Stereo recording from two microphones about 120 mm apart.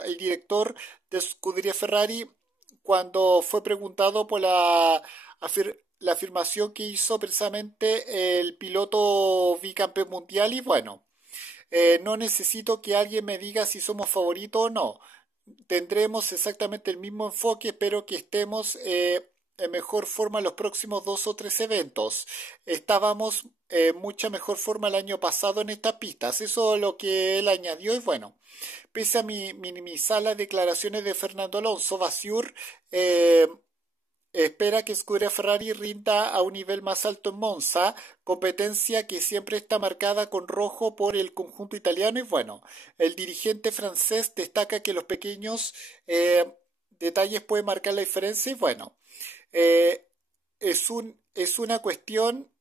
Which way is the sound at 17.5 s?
15° right (ahead or behind).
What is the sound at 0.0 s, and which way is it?
Speech, 15° right (ahead or behind).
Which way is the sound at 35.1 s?
20° right (ahead or behind).